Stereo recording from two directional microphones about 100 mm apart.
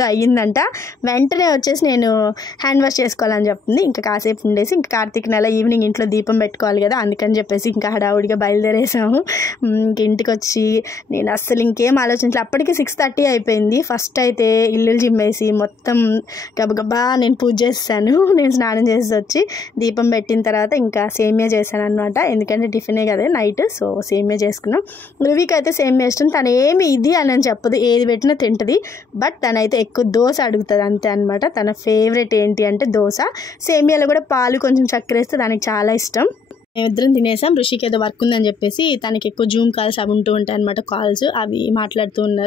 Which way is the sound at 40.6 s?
60° left (ahead or behind).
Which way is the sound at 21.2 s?
25° left (ahead or behind).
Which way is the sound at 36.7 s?
50° left (ahead or behind).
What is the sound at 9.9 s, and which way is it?
Speech, 40° left (ahead or behind).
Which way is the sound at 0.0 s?
35° left (ahead or behind).